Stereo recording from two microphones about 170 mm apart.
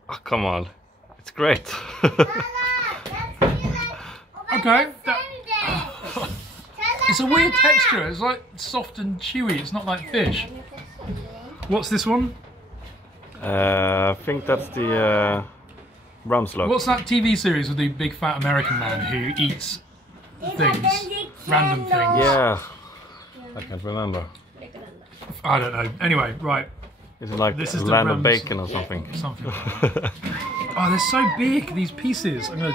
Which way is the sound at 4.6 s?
Centre (ahead or behind).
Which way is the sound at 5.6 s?
5° left (ahead or behind).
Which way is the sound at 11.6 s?
Centre (ahead or behind).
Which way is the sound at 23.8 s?
25° left (ahead or behind).